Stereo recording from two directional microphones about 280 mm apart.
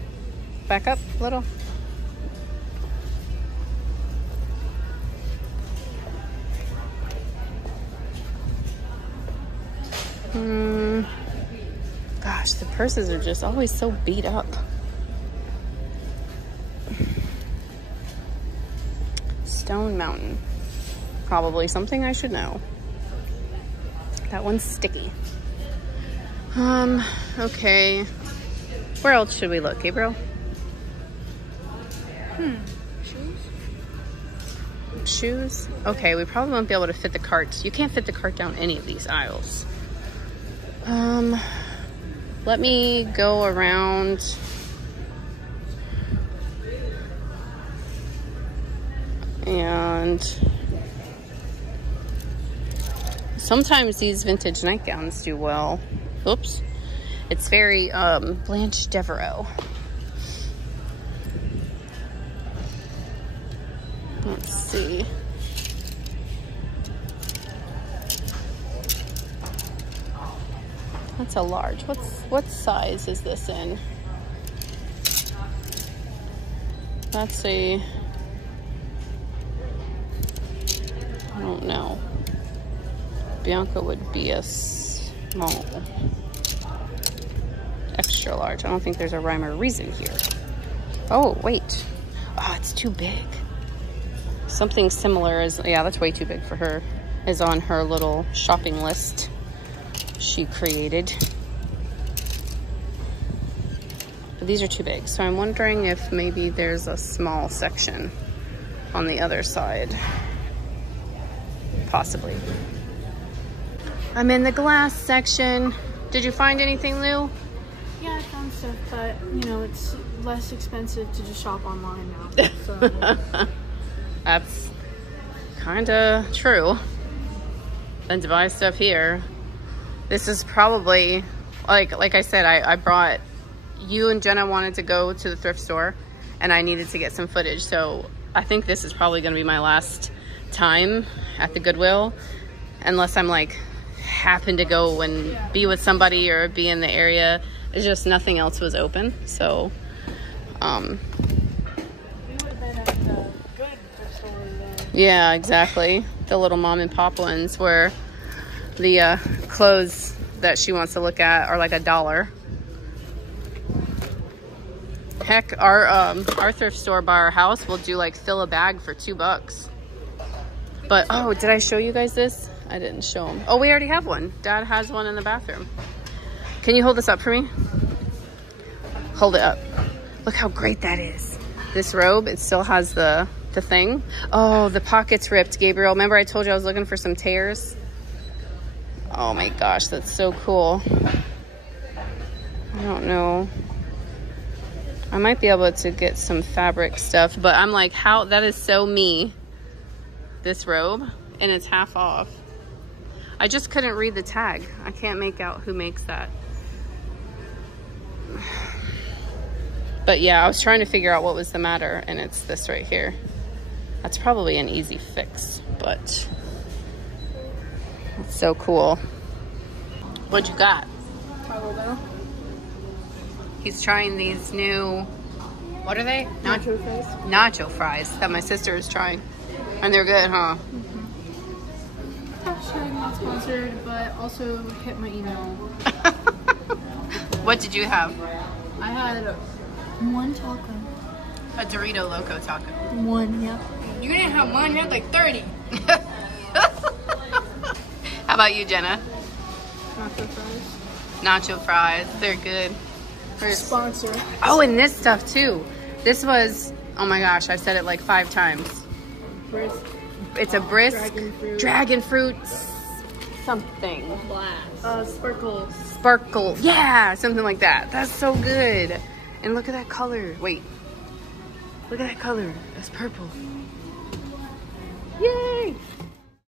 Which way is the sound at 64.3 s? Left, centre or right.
Centre.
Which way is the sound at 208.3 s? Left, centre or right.
Centre.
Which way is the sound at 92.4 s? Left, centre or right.
Centre.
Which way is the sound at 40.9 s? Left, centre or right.
Centre.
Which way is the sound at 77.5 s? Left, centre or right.
Centre.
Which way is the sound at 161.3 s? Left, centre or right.
Centre.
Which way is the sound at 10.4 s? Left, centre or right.
Centre.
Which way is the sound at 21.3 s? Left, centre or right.
Centre.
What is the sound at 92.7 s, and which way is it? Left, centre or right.
Speech, centre.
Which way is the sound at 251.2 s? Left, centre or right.
Centre.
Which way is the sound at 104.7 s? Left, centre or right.
Centre.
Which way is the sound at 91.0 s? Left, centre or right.
Centre.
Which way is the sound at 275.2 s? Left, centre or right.
Centre.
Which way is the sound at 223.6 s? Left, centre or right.
Centre.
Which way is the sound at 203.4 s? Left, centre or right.
Centre.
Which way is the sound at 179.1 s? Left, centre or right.
Centre.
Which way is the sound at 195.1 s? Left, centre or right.
Centre.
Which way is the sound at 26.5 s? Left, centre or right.
Centre.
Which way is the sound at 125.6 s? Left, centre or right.
Centre.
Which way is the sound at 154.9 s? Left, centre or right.
Centre.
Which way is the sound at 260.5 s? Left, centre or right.
Centre.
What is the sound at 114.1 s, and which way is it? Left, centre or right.
Speech, centre.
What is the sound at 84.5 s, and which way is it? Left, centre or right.
Music, right.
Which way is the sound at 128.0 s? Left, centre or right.
Centre.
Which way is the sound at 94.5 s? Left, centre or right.
Right.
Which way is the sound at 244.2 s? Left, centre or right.
Right.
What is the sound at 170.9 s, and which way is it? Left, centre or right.
Speech, centre.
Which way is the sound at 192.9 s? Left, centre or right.
Centre.